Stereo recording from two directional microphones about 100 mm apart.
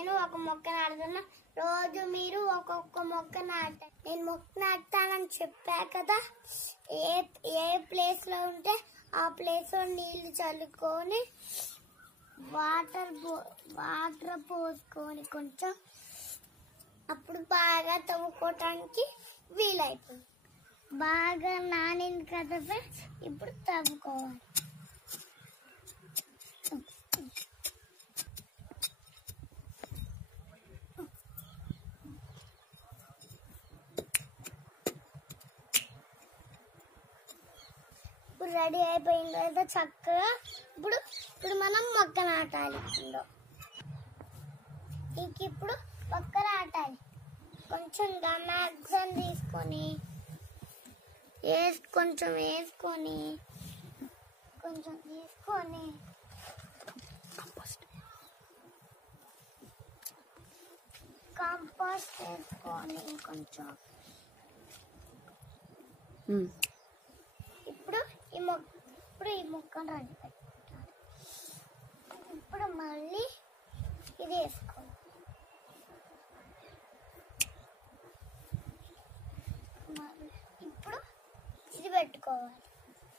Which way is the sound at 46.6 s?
5° right (ahead or behind).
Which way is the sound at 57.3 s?
25° left (ahead or behind).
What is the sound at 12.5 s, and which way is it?
Speech, 15° left (ahead or behind).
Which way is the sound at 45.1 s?
20° right (ahead or behind).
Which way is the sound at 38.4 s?
25° right (ahead or behind).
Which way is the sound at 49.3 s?
55° right (ahead or behind).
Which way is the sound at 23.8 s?
25° left (ahead or behind).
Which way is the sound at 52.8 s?
60° right (ahead or behind).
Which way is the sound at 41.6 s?
45° right (ahead or behind).